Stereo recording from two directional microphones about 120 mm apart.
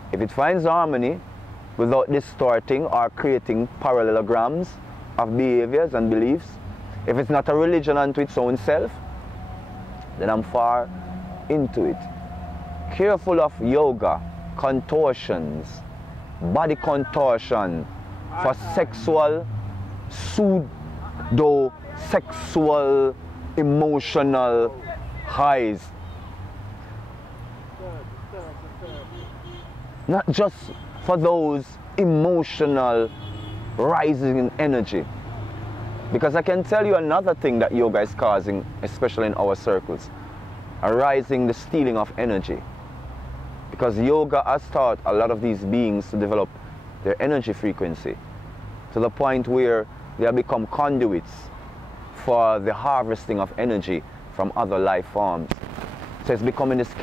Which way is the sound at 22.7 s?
15° left (ahead or behind).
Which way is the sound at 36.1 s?
5° left (ahead or behind).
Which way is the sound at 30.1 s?
10° left (ahead or behind).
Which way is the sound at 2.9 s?
20° left (ahead or behind).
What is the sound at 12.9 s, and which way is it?
Speech, 5° left (ahead or behind).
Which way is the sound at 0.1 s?
5° left (ahead or behind).